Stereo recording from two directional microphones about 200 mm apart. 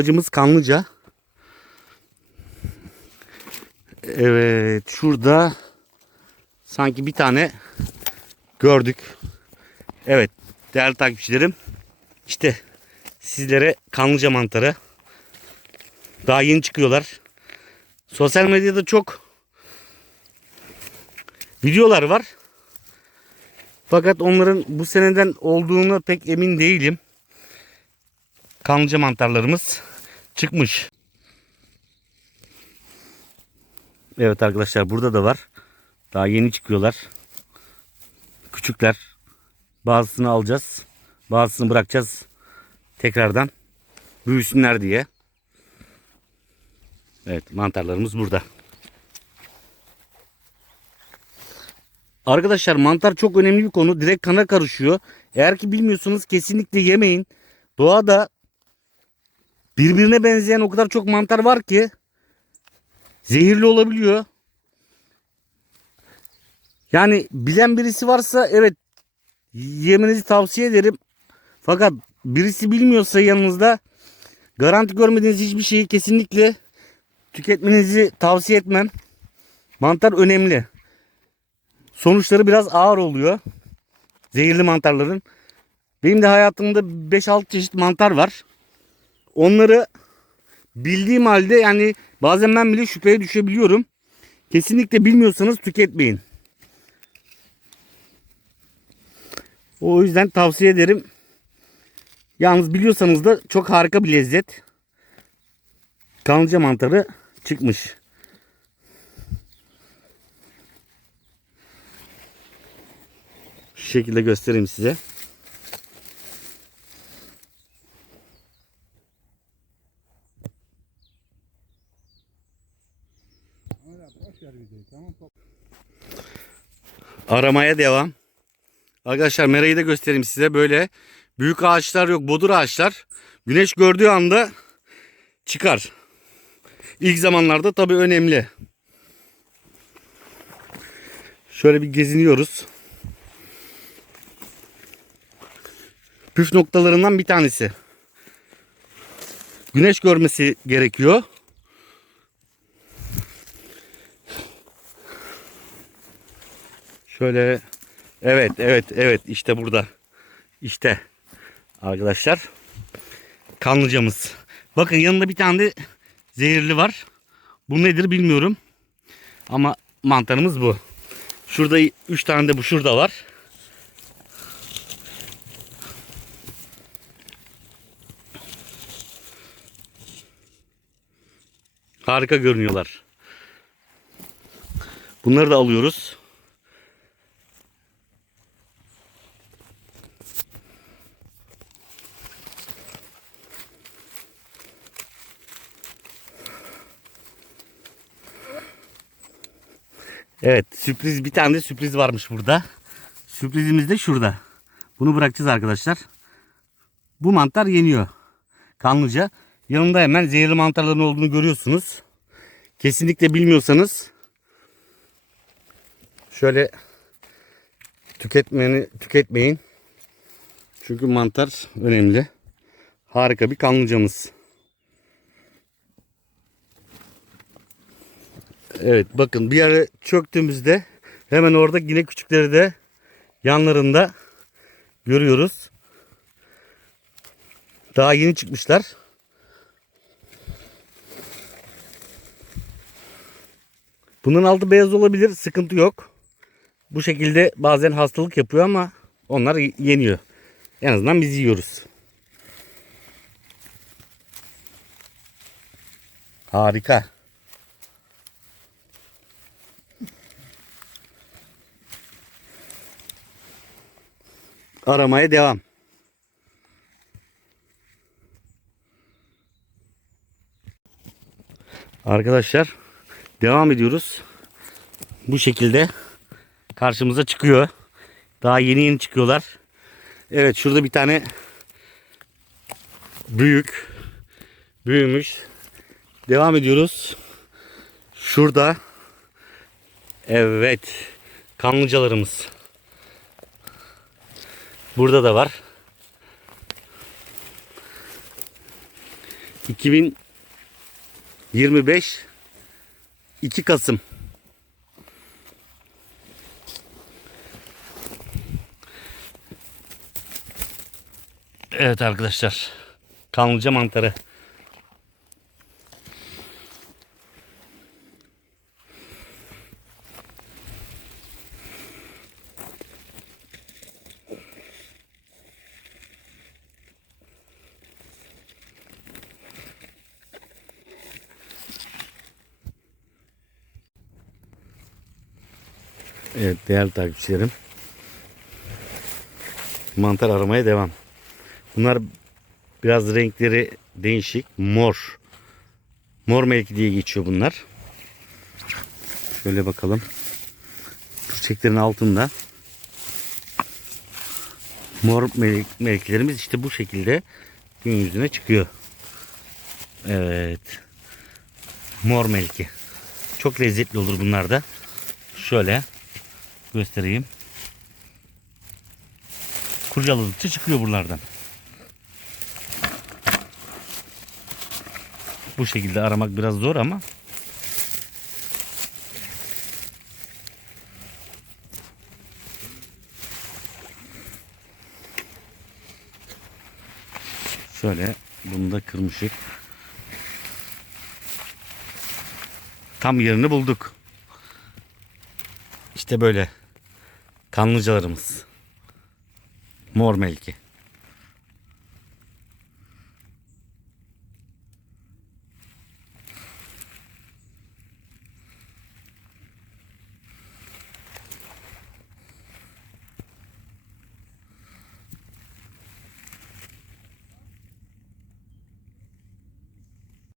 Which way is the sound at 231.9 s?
10° left (ahead or behind).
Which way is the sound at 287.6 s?
25° right (ahead or behind).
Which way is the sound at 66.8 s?
10° left (ahead or behind).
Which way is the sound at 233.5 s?
10° left (ahead or behind).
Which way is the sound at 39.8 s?
10° right (ahead or behind).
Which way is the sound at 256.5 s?
15° left (ahead or behind).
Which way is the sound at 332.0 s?
75° right (ahead or behind).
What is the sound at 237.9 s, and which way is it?
Speech, 15° left (ahead or behind).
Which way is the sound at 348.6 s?
65° right (ahead or behind).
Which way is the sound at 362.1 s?
Centre (ahead or behind).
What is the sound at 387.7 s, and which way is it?
Speech, 20° left (ahead or behind).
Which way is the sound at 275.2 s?
35° right (ahead or behind).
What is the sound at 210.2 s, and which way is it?
Speech, 5° left (ahead or behind).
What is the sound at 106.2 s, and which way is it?
Speech, 10° left (ahead or behind).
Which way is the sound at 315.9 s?
20° left (ahead or behind).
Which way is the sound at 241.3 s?
65° left (ahead or behind).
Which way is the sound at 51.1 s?
15° left (ahead or behind).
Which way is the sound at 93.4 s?
10° left (ahead or behind).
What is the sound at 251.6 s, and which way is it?
Speech, 15° left (ahead or behind).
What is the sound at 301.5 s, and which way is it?
Speech, 15° right (ahead or behind).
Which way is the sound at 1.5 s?
Centre (ahead or behind).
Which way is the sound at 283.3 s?
5° left (ahead or behind).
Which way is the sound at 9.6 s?
5° right (ahead or behind).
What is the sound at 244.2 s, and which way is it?
Speech, 5° left (ahead or behind).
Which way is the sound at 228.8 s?
30° left (ahead or behind).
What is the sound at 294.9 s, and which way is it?
Speech, centre (ahead or behind).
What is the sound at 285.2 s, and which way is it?
Speech, 10° right (ahead or behind).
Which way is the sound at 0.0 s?
10° right (ahead or behind).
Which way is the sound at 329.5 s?
65° right (ahead or behind).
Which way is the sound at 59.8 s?
15° left (ahead or behind).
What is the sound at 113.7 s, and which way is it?
Speech, 5° left (ahead or behind).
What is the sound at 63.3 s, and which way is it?
Speech, 10° left (ahead or behind).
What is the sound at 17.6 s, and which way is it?
Speech, centre (ahead or behind).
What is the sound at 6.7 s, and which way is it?
Speech, centre (ahead or behind).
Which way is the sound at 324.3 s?
60° right (ahead or behind).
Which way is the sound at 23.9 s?
5° right (ahead or behind).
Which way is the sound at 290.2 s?
5° right (ahead or behind).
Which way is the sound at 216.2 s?
15° left (ahead or behind).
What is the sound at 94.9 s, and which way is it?
Speech, 10° left (ahead or behind).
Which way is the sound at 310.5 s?
45° right (ahead or behind).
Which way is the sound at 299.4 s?
10° left (ahead or behind).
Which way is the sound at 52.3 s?
5° left (ahead or behind).